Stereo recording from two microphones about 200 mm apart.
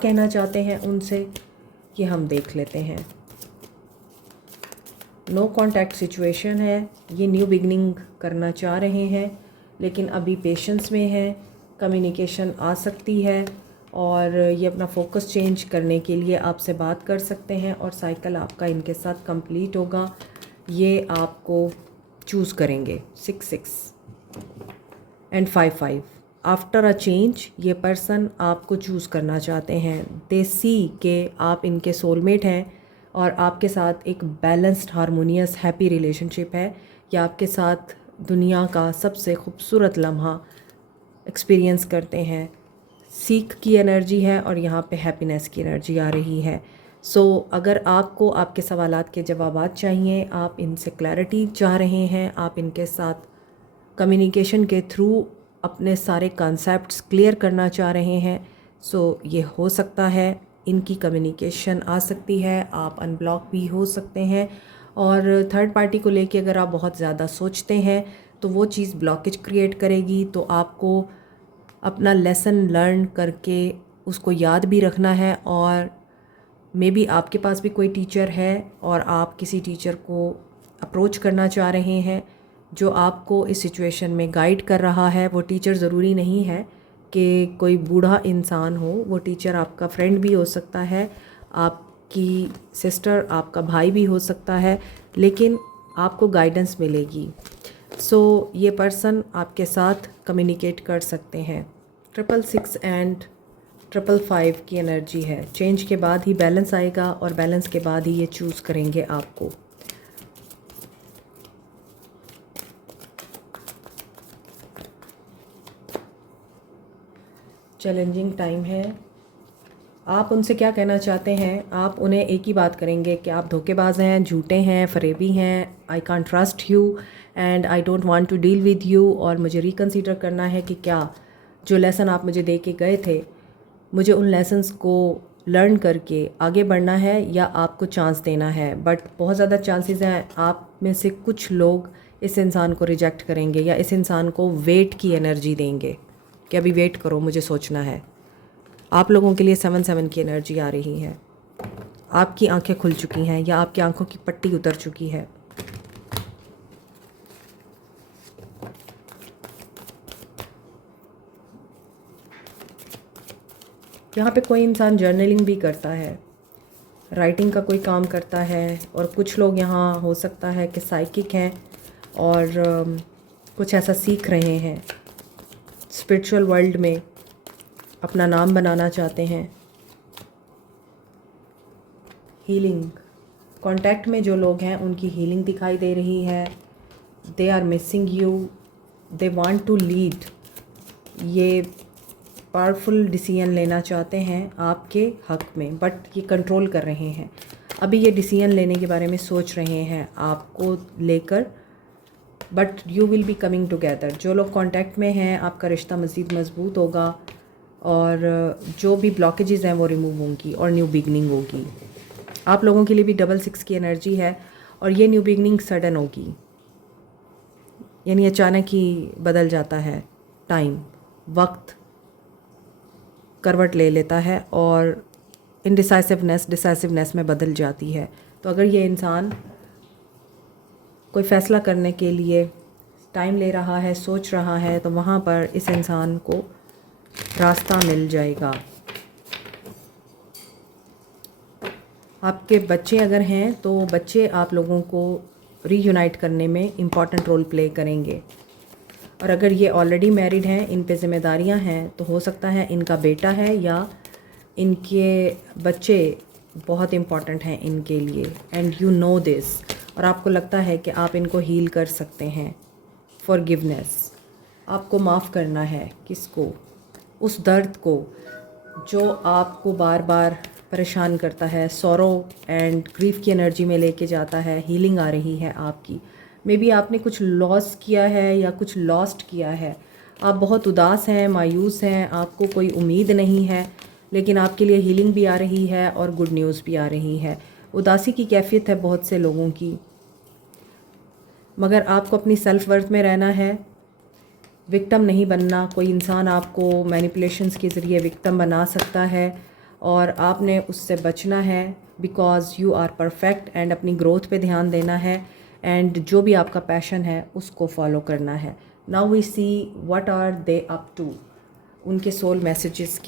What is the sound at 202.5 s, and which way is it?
Speech, 65° right (ahead or behind).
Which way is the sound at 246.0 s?
65° right (ahead or behind).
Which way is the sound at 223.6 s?
65° right (ahead or behind).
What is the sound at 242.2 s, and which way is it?
A woman's voice, 65° right (ahead or behind).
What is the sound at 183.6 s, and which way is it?
Speech, 65° right (ahead or behind).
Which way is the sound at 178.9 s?
65° right (ahead or behind).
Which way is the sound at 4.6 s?
30° right (ahead or behind).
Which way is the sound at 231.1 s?
60° right (ahead or behind).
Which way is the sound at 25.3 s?
65° right (ahead or behind).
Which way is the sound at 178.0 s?
65° right (ahead or behind).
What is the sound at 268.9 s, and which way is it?
Speech, 65° right (ahead or behind).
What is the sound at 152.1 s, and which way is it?
Speech, 65° right (ahead or behind).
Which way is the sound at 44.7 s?
65° right (ahead or behind).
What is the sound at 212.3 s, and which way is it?
Speech, 65° right (ahead or behind).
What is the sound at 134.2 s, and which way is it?
Speech, 65° right (ahead or behind).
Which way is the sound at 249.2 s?
65° right (ahead or behind).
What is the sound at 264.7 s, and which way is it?
Speech, 65° right (ahead or behind).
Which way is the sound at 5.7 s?
65° right (ahead or behind).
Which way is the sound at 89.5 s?
65° right (ahead or behind).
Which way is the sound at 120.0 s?
65° right (ahead or behind).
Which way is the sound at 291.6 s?
65° right (ahead or behind).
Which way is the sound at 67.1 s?
60° right (ahead or behind).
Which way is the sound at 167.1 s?
65° right (ahead or behind).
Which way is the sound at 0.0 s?
65° right (ahead or behind).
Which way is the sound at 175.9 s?
65° right (ahead or behind).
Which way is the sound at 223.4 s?
65° right (ahead or behind).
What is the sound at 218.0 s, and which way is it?
Speech, 65° right (ahead or behind).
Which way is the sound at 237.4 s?
65° right (ahead or behind).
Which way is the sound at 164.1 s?
65° right (ahead or behind).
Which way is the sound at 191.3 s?
65° right (ahead or behind).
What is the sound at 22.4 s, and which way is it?
A woman's voice, 65° right (ahead or behind).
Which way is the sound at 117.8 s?
65° right (ahead or behind).